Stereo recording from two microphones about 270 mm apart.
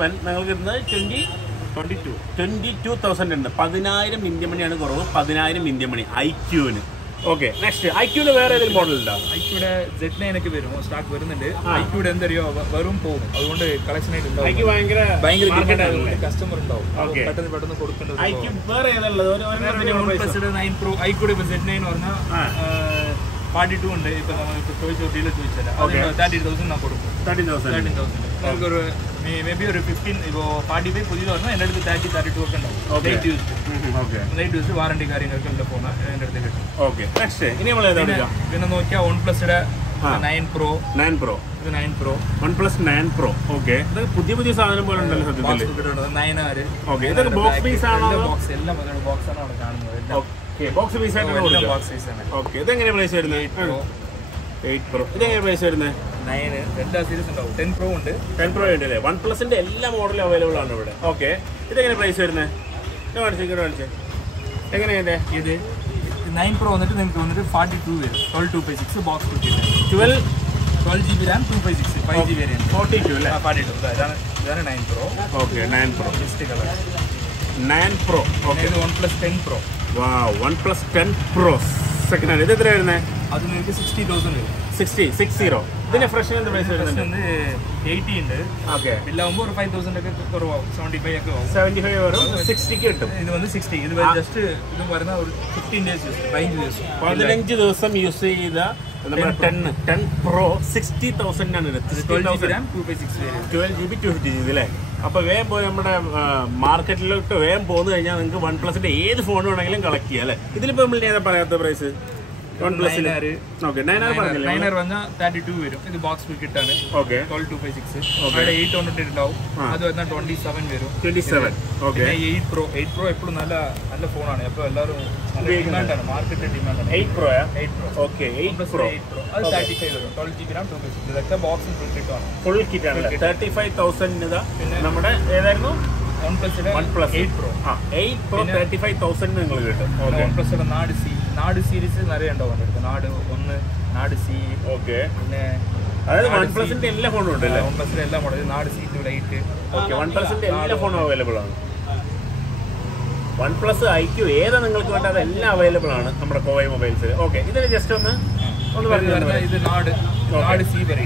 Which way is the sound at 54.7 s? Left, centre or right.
Centre.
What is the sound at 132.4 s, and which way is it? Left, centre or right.
Speech, centre.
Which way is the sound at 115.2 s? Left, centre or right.
Centre.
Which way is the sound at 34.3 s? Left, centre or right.
Centre.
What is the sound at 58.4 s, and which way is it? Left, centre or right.
Speech, centre.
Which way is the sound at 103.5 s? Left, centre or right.
Centre.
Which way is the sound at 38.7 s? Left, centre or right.
Centre.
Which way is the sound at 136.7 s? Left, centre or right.
Centre.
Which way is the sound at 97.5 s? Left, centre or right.
Centre.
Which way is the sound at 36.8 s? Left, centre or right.
Centre.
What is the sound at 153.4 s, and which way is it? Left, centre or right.
Speech, centre.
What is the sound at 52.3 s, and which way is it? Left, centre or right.
Speech, centre.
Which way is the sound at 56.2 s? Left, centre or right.
Centre.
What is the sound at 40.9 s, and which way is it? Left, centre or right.
Speech, centre.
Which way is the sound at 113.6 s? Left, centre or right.
Centre.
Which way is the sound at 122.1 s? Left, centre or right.
Centre.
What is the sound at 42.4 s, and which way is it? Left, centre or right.
Speech, centre.